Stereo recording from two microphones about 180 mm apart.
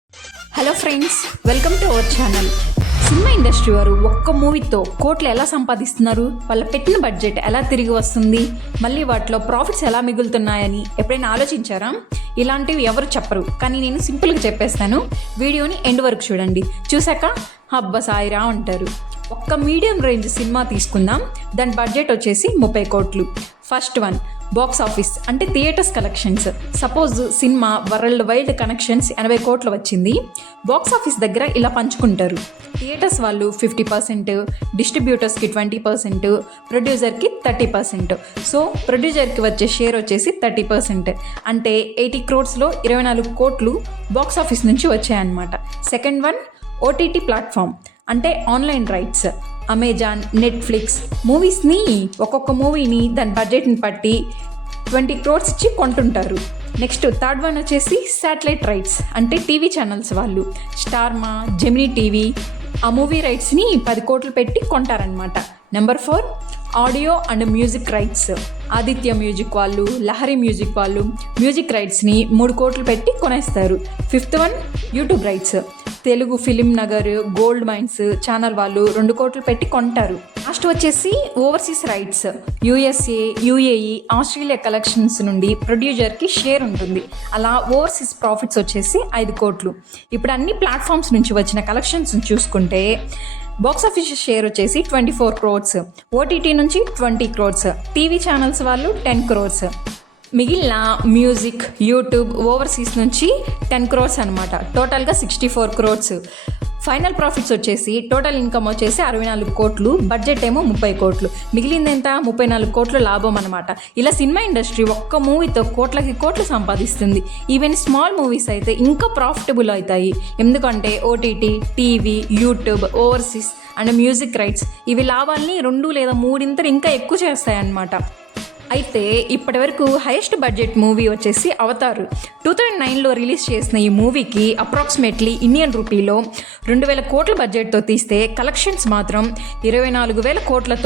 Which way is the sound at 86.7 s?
Centre (ahead or behind).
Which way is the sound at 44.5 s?
30° right (ahead or behind).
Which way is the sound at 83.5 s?
30° right (ahead or behind).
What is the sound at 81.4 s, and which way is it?
Speech, 40° right (ahead or behind).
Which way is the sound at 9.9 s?
20° right (ahead or behind).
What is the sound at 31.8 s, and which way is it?
Speech, 25° right (ahead or behind).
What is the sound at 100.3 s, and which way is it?
Speech, 25° right (ahead or behind).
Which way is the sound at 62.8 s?
20° right (ahead or behind).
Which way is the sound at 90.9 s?
40° right (ahead or behind).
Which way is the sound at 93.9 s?
25° right (ahead or behind).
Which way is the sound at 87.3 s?
20° right (ahead or behind).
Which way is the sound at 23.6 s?
30° right (ahead or behind).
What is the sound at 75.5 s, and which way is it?
Speech, 20° right (ahead or behind).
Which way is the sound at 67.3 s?
30° right (ahead or behind).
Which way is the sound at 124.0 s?
30° right (ahead or behind).